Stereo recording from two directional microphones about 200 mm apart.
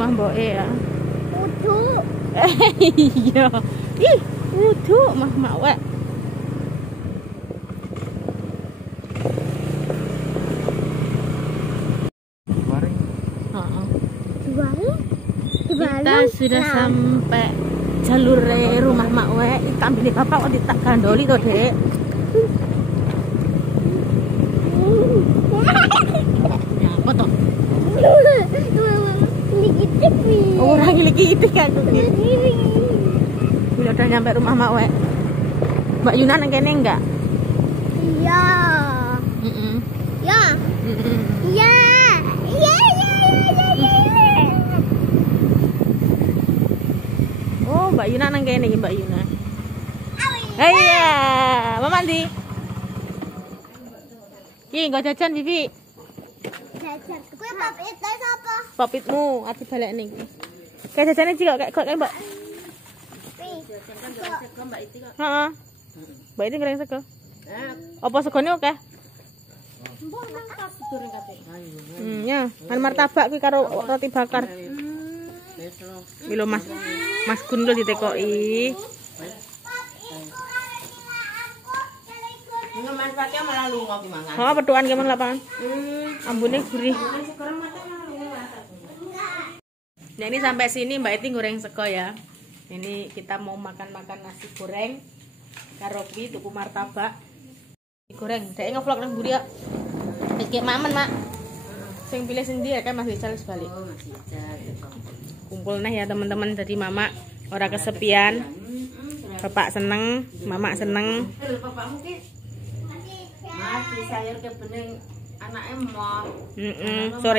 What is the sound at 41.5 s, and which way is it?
A child's voice, 30° right (ahead or behind).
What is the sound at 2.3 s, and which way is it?
Speech, 20° right (ahead or behind).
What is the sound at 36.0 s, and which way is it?
Speech, 15° right (ahead or behind).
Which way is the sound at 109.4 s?
10° left (ahead or behind).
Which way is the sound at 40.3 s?
25° right (ahead or behind).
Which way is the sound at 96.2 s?
10° right (ahead or behind).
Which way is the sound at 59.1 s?
15° right (ahead or behind).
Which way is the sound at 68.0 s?
10° right (ahead or behind).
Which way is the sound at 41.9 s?
40° right (ahead or behind).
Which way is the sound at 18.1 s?
25° right (ahead or behind).